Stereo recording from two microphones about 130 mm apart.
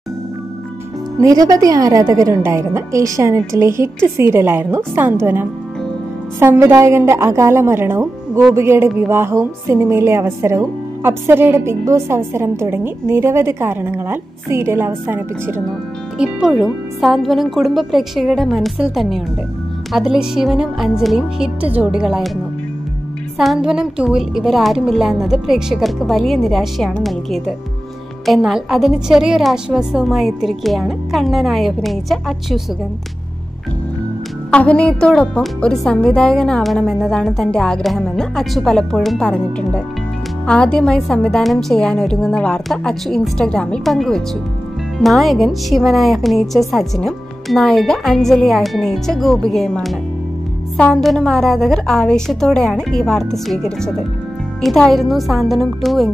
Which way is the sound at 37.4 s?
5° left (ahead or behind).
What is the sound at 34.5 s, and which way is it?
A woman's voice, 10° left (ahead or behind).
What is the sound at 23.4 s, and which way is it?
A woman's voice, 5° right (ahead or behind).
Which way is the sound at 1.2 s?
30° right (ahead or behind).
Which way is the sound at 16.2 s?
5° right (ahead or behind).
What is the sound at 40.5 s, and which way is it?
Speech, 5° left (ahead or behind).